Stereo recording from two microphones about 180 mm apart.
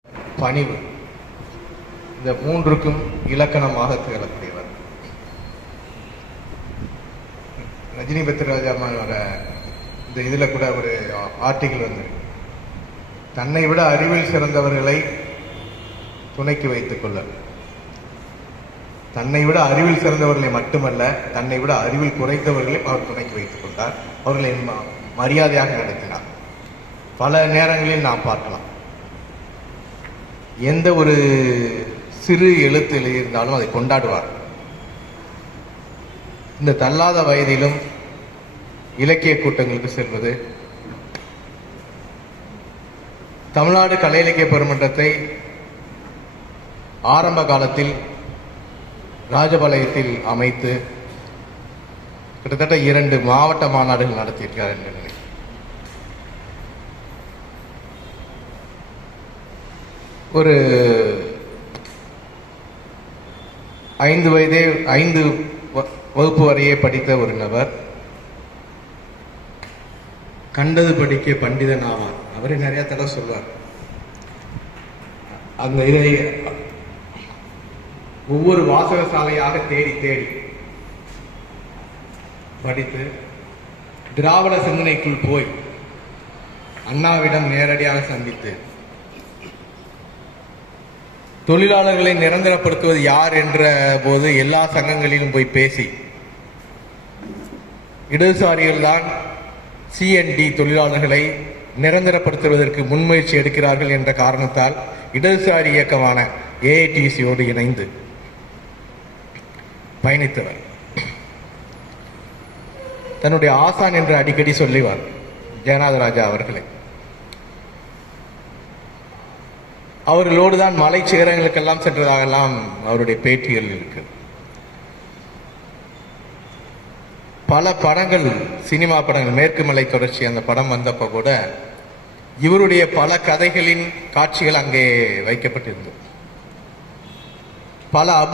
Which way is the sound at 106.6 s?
90° left.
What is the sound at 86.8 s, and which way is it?
A man's voice, 70° left (ahead or behind).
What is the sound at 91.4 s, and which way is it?
A man's voice, 35° left (ahead or behind).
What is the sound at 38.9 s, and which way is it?
A man's voice, 60° left (ahead or behind).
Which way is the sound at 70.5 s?
65° left (ahead or behind).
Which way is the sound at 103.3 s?
70° left (ahead or behind).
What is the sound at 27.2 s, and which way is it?
A man's voice, 45° left (ahead or behind).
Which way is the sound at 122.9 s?
70° left (ahead or behind).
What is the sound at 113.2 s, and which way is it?
A man's voice, 70° left (ahead or behind).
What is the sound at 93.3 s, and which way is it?
A man's voice, 75° left (ahead or behind).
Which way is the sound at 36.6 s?
60° left (ahead or behind).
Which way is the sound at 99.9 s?
90° left.